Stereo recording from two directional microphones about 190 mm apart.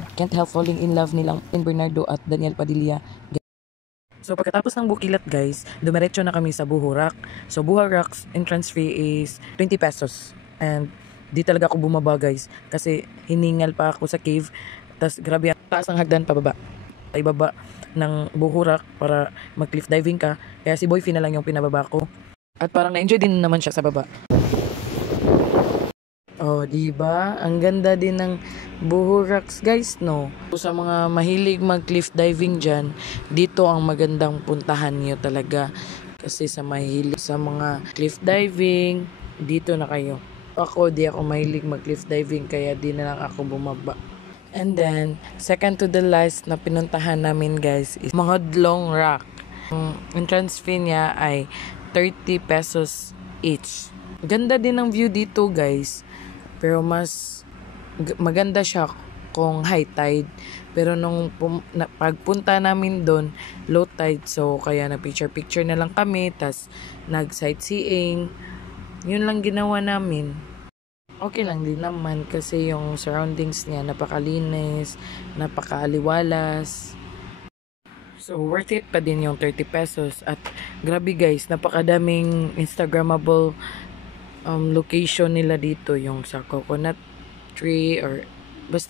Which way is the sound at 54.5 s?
25° left (ahead or behind).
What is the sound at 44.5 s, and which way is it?
A woman's voice, 40° left (ahead or behind).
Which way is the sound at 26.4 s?
25° left (ahead or behind).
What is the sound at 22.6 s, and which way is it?
Speech, 50° right (ahead or behind).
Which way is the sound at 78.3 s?
35° left (ahead or behind).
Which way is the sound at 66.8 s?
20° left (ahead or behind).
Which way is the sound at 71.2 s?
25° left (ahead or behind).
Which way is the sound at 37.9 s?
25° left (ahead or behind).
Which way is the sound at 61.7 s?
35° left (ahead or behind).